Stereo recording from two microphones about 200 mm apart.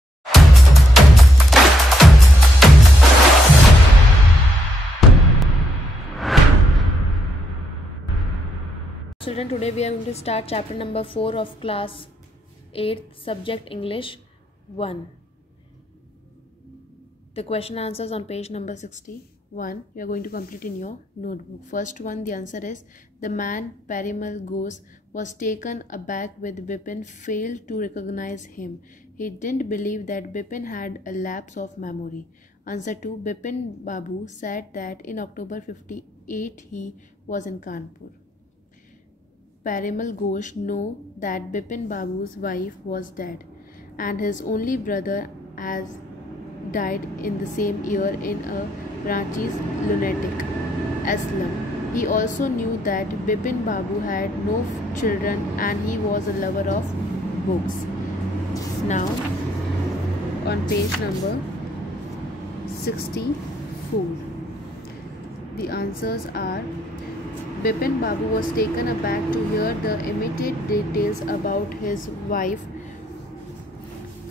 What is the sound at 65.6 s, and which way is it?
Speech, 50° left (ahead or behind).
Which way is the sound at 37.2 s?
40° left (ahead or behind).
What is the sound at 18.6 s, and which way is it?
A woman's voice, 35° left (ahead or behind).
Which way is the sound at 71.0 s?
45° left (ahead or behind).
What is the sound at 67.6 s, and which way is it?
Speech, 45° left (ahead or behind).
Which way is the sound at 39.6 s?
40° left (ahead or behind).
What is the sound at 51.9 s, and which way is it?
A woman's voice, 40° left (ahead or behind).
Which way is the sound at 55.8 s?
40° left (ahead or behind).